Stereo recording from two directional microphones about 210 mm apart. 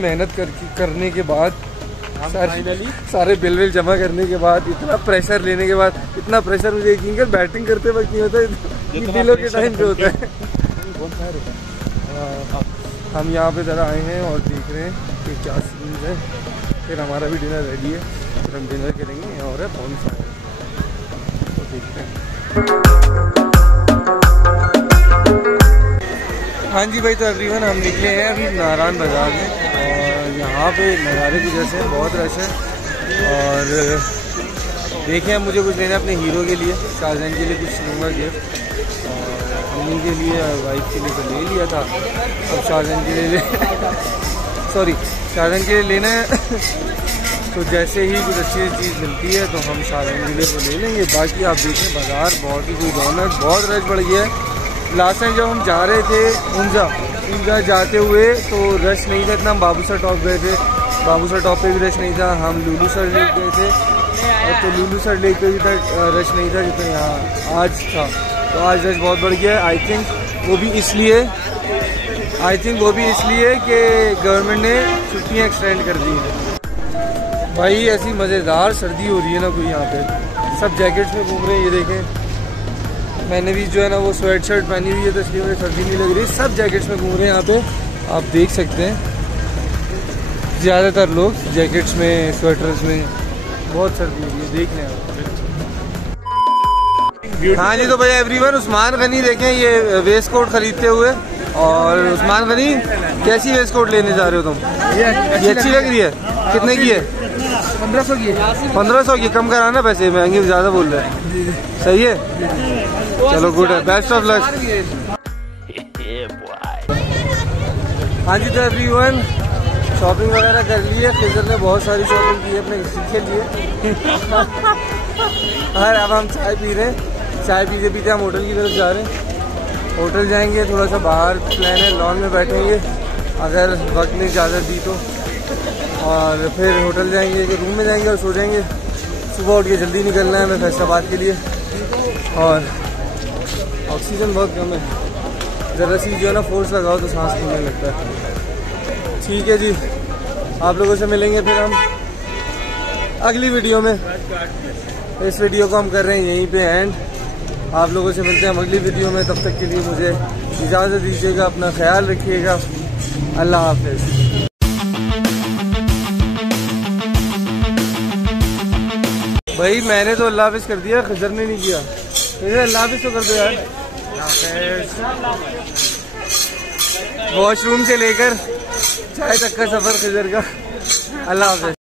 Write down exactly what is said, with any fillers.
मेहनत कर, करने के बाद सारे सारे बिल विल जमा करने के बाद इतना प्रेशर लेने के बाद इतना प्रेशर मुझे यकीन कर बैटिंग करते वक्त नहीं होता है, दिलों के टाइम पे होता है। हम यहाँ पे ज़रा आए हैं और देख रहे हैं कि क्या सीन है। फिर हमारा भी डिनर रेडी है, फिर हम डिनर करेंगे। यहाँ और है बॉनफायर, तो देखते हैं। हाँ जी भाई, तो एवरीवन हम निकले हैं अभी नारायण बाज़ार में और यहाँ पे नज़ारे की जैसे हैं, बहुत रश है। और देखें अब मुझे कुछ लेना है अपने हीरो के लिए, शाहजहान के लिए कुछ लूँगा गिफ्ट, और अम्मी के लिए वाइफ के लिए तो ले लिया था, अब शाहजहान के लिए सॉरी शाहजहान के लिए लेना है। तो जैसे ही कुछ अच्छी चीज़ मिलती है तो हम शाहजहान के लिए वो ले लेंगे। बाकी आप देखें बाज़ार बहुत ही कोई रौनक, बहुत रश बढ़ गया है। लास्ट टाइम जब हम जा रहे थे ऊंजा ऊंजा जाते हुए तो रश नहीं था इतना। हम बाबूसर टॉप गए थे, बाबूसर टॉप पे भी रश नहीं था। हम लुलू सर लेक गए थे तो लुलू सर लेक पे भी इतना रश नहीं था जितना यहाँ आज था। तो आज रश बहुत बढ़ गया है। आई थिंक वो भी इसलिए आई थिंक वो भी इसलिए कि गवर्नमेंट ने छुट्टियाँ एक्सटेंड कर दी हैं। भाई ऐसी मज़ेदार सर्दी हो रही है ना कोई, यहाँ पे सब जैकेट्स में घूम रहे हैं। ये देखें, मैंने भी जो है ना वो स्वेट शर्ट पहनी हुई है तो इसलिए मुझे सर्दी नहीं लग रही। सब जैकेट्स में घूम रहे हैं यहाँ पे, आप देख सकते हैं। ज़्यादातर लोग जैकेट्स में, स्वेटर्स में, बहुत सर्दी हो रही है, देख लें आप। हाँ जी, तो भाई एवरीवन उस्मान गनी देखें ये वेस्ट कोट खरीदते हुए। और उस्मान गनी कैसी वेस्ट कोट लेने जा रहे हो तुम? ये अच्छी, ये अच्छी लग रही है। कितने की है? पंद्रह सौ की है। पंद्रह सौ की कम कराना, पैसे महंगे ज़्यादा बोल रहे हैं। सही है, चलो गुड है, बेस्ट ऑफ लक। हाँ जी, तो एवरीवन शॉपिंग वगैरह कर ली है। खिजर ने बहुत सारी शॉपिंग की है अपने किसी के लिए। और अब हम चाय पी रहे हैं। चाय पीते पीते हम होटल की तरफ जा रहे हैं। होटल जाएंगे, थोड़ा सा बाहर प्लान है, लॉन में बैठेंगे अगर वक्त ने इजाज़त दी तो। और फिर होटल जाएंगे कि रूम में जाएंगे और सो जाएंगे। सुबह उठ के जल्दी निकलना है हमें फैसलाबाद के लिए। और ऑक्सीजन बहुत कम है, ज़रा सी जो है ना फोर्स लगाओ तो सांस फूलने लगता है। ठीक है जी, आप लोगों से मिलेंगे फिर हम अगली वीडियो में। इस वीडियो को हम कर रहे हैं यहीं पे एंड। आप लोगों से मिलते हैं हम अगली वीडियो में। तब तक के लिए मुझे इजाज़त दीजिएगा, अपना ख्याल रखिएगा। अल्लाह हाफिज़। भाई मैंने तो अल्लाह हाफिज़ कर दिया, खिजर ने नहीं किया। अल्लाह हाफिज़ तो कर दो यार। वॉशरूम से लेकर चाय तक का सफ़र खिजर का। अल्लाह हाफिज़।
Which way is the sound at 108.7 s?
Centre (ahead or behind).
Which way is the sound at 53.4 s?
Centre (ahead or behind).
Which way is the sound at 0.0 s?
5° left (ahead or behind).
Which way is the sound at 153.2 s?
20° left (ahead or behind).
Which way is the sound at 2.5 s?
20° right (ahead or behind).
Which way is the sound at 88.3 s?
Centre (ahead or behind).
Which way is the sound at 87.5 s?
30° left (ahead or behind).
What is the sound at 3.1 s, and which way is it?
Speech, 5° left (ahead or behind).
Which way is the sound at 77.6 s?
Centre (ahead or behind).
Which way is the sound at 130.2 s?
15° left (ahead or behind).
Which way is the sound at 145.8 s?
20° left (ahead or behind).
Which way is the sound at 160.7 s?
15° left (ahead or behind).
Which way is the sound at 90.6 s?
Centre (ahead or behind).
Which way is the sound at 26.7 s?
10° left (ahead or behind).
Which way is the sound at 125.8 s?
10° left (ahead or behind).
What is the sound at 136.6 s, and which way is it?
Speech, 15° left (ahead or behind).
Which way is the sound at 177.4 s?
Centre (ahead or behind).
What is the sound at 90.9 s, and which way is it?
Speech, centre (ahead or behind).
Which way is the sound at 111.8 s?
5° left (ahead or behind).